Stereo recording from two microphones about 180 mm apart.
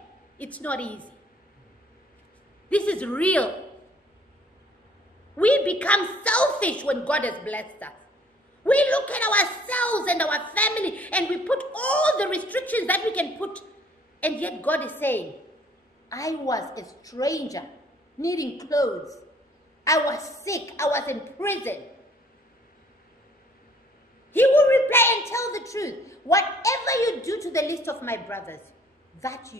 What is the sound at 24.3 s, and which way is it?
A woman's voice, 10° left (ahead or behind).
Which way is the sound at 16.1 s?
20° left (ahead or behind).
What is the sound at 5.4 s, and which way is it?
A woman's voice, 5° left (ahead or behind).